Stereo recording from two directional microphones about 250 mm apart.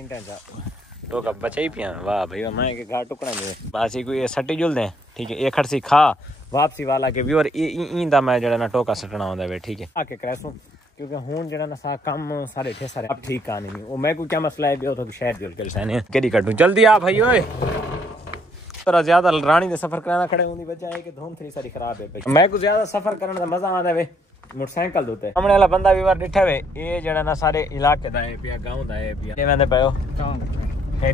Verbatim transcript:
तो का बचा ही पिया वाह भाई मैं के घाट टुकड़ा दे बासी कोई सट्टी जुल दे ठीक है एक खड़सी खा वापसी वाला के व्यूअर इंदा मैं जड़ा ना टोका सटना होंदा वे ठीक है आके क्रैसो क्योंकि हुन जड़ा ना सा काम सारे ठे सारे अब ठीक काने नहीं ओ मैं को क्या मसला है बियो तो शहर जुल के सने केडी कटू जल्दी आ भाई ओए तरा ज्यादा रानी दे सफर कराना खड़े होंदी वजह है कि धूम थोड़ी सारी खराब है भाई मैं को ज्यादा सफर करने दा मजा आंदा वे मोटरसाइकिल दोते हमने वाला बंदा भी बार डिठा वे ये जड़ा ना सारे इलाके दा है पिया गांव दा है पिया ये मैंने पायो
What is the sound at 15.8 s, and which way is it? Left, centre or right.
Speech, centre.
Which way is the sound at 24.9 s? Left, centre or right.
Centre.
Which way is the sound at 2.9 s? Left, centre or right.
Centre.